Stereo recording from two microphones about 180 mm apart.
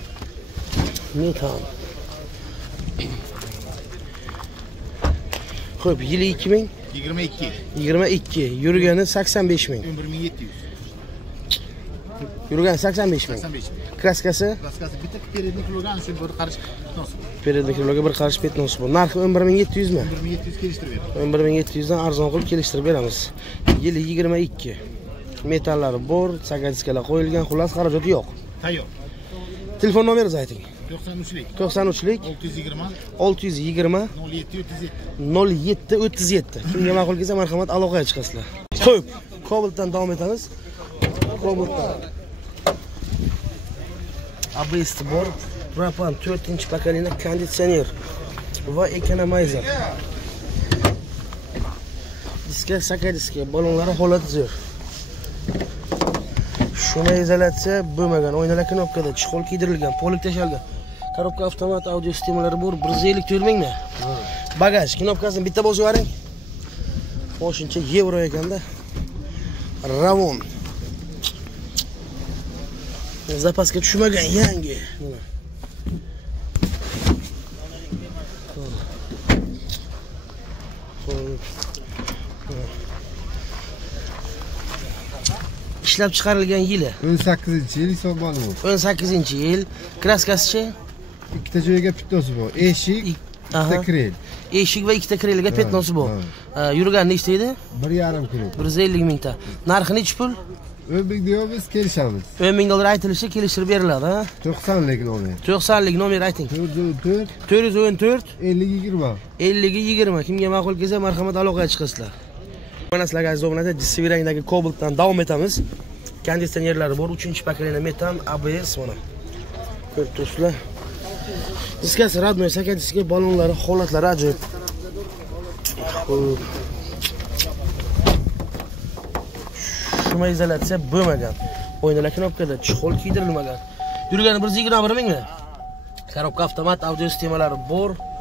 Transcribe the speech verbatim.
Metan. Xo'p, yili ikki ming yigirma ikki. yigirma ikki. Yurgani sakson besh ming. o'n bir ming yetti yuz. Yurgani sakson besh ming. sakson besh ming. Kraskasi? Kraskasi bitta peredni kiloga shu bir qarish petnosi. Peredni kiloga bir qarish petnosi bor. Narxi o'n bir ming yetti yuz mi? o'n bir ming yetti yuz kelishtirib beramiz. o'n bir ming yetti yuz dan arzon qilib kelishtirib beramiz. Yili yigirma ikki. Metallari bor, sagadiskalar qo'yilgan, xullas xarajat yo'q. Tayyor. Telefon nomeringizni ayting. to'qson uchlik. to'qson uchlik. olti yuz yigirma. olti yuz yigirma. nol yetti o'ttiz yetti. nol yetti o'ttiz yetti. Kimga ma'qul kelsa marhamat aloqaga chiqasizlar. Xo'p, Cobaltdan davom etamiz. Cobaltdan A B S bor, propan to'rtinchi pokoleniya konditsioner va economizer. Diska sakadiska, balonlari holati zo'r. Shuna izolyatsiya bo'lmagan, oynalar knopkada, chixol kiydirilgan, polik tashalgan. Korobka avtomat, audio sistemlari bor, bir yuz ellik to'rt mingmi? Bagaj knopkasini bitta bosib yuboring. Qo'shimcha yevro ekanda. Ravon. Zapaska tushmagan yangi. Ishlab chiqarilgan yili o'n sakkizinchi yil hisoblanib. o'n sakkizinchi yil. Kraskasichi? Ikkita joyiga petnosi bor. Eshik, ikkita krel. Eshik va ikkita krelga petnosi bor. Yurgan nechta edi? bir yarim kilo. bir yuz ellik mingta. Narxi necha pul? o'n ming deymiz, kelishamiz. o'n ming dollar aytilishi kelishtirib beriladi, ha? to'qsonlik nomer. to'qsonlik nomer ayting. to'rt yuz o'n to'rt. to'rt yuz o'n to'rt. ellik yigirma. ellik yigirma. Kimga ma'qul kelsa marhamat aloqaga chiqasizlar. Mana sizlarga aziz obunachilar, displey rangdagi Cobaltdan davom etamiz. Konditsionerlari bor, uchinchi pokoleniya metan A B S mana. Ko'rib turibsizlar. Diskasi radnoy sakadiska, balonlari, holatlari ajoyib. Xo'p. Shuma izolyatsiya bo'lmagan. Oynalar knopkada, chixol kiydirilmagan. Yurgani bir yuz yigirma bir mingmi? Korobka avtomat, audio sistemalari bor.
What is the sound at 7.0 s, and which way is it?
Speech, 90° left.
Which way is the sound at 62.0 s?
5° right (ahead or behind).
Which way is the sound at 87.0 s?
90° left.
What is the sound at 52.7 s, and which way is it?
Speech, 15° right (ahead or behind).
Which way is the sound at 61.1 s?
25° right (ahead or behind).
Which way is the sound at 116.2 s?
5° right (ahead or behind).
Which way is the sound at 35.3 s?
15° left (ahead or behind).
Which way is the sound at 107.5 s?
10° right (ahead or behind).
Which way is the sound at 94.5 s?
5° left (ahead or behind).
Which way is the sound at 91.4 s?
90° left.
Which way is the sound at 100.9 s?
80° left.